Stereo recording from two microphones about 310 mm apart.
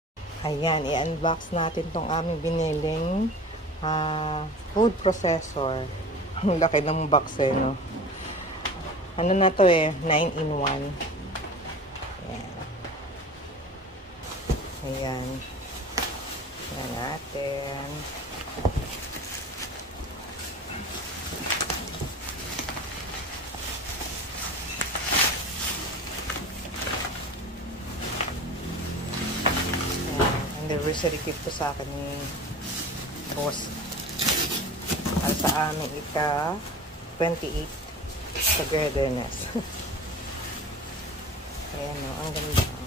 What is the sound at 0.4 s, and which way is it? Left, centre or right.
A woman's voice, centre.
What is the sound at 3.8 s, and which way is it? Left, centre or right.
A woman's voice, centre.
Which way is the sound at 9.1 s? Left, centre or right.
Centre.